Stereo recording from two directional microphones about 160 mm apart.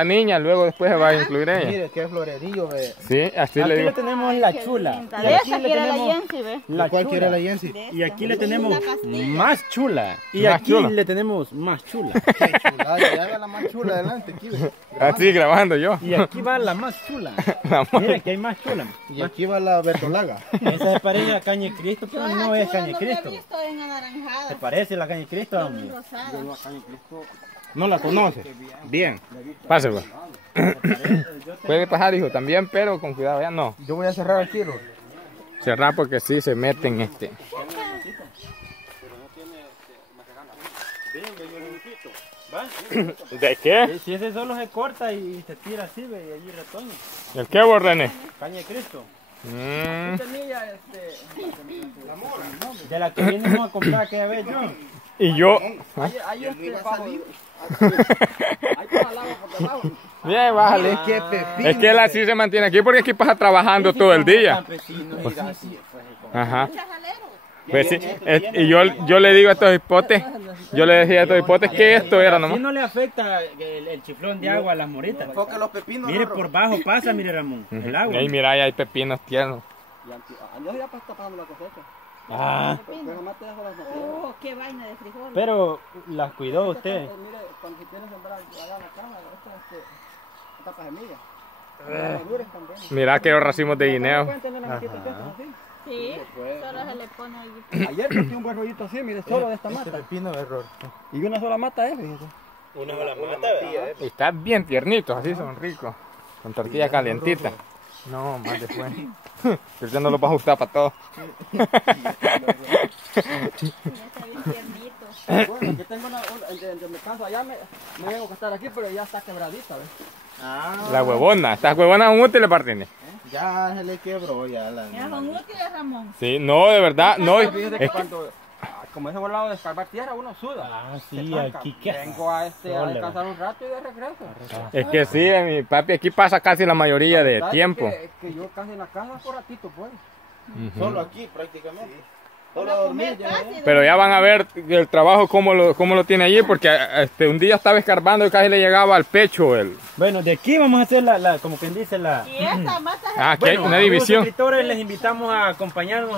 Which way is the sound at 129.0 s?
5° left (ahead or behind).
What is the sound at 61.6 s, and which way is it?
A man's voice, 10° left (ahead or behind).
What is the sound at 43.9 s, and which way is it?
Speech, 5° right (ahead or behind).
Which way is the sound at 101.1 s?
60° left (ahead or behind).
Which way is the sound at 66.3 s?
Centre (ahead or behind).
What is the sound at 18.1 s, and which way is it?
Speech, 10° left (ahead or behind).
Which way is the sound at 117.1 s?
45° left (ahead or behind).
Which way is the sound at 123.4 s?
35° right (ahead or behind).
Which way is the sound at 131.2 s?
40° right (ahead or behind).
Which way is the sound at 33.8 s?
15° left (ahead or behind).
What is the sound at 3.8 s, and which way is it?
Speech, 15° right (ahead or behind).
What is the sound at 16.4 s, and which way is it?
Speech, 10° left (ahead or behind).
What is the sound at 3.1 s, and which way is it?
Speech, 20° left (ahead or behind).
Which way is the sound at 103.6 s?
5° right (ahead or behind).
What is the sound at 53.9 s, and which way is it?
Speech, 45° right (ahead or behind).